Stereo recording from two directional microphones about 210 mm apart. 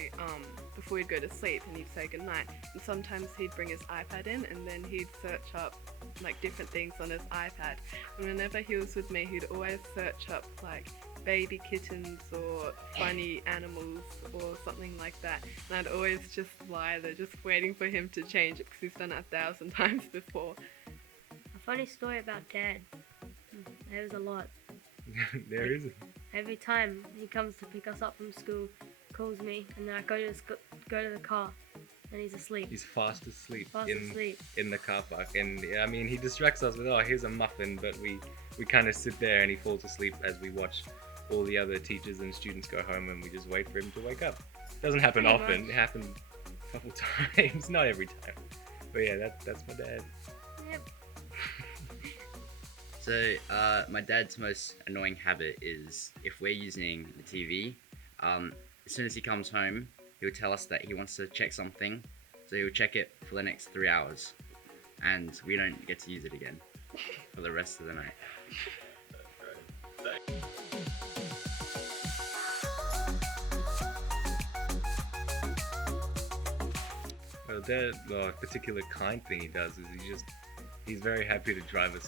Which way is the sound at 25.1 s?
50° left (ahead or behind).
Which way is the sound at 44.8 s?
40° left (ahead or behind).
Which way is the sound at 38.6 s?
50° left (ahead or behind).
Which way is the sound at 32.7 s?
50° left (ahead or behind).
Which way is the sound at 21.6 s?
55° right (ahead or behind).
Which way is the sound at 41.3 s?
50° left (ahead or behind).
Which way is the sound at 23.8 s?
55° right (ahead or behind).